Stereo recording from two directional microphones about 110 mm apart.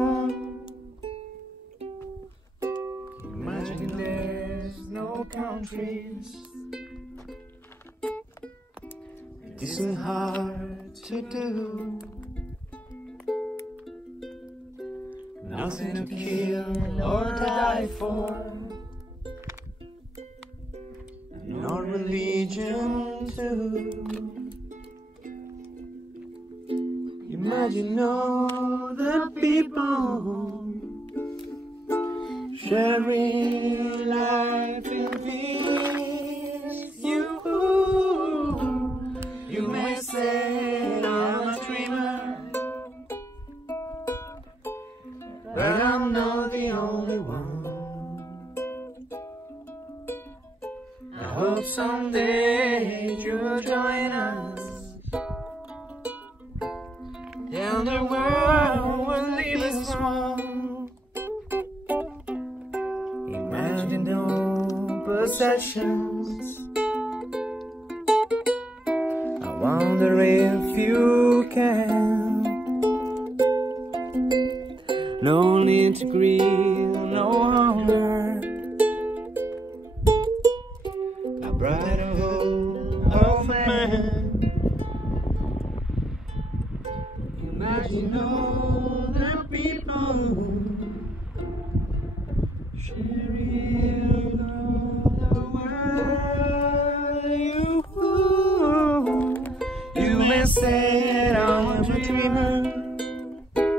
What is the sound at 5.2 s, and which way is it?
Music, 15° right (ahead or behind).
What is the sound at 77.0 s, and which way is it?
Music, 75° right (ahead or behind).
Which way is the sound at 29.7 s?
5° right (ahead or behind).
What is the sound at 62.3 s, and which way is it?
Music, 10° right (ahead or behind).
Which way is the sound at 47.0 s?
15° left (ahead or behind).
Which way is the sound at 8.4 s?
20° left (ahead or behind).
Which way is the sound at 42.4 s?
20° left (ahead or behind).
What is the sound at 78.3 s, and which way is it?
Music, 15° right (ahead or behind).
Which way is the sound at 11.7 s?
15° left (ahead or behind).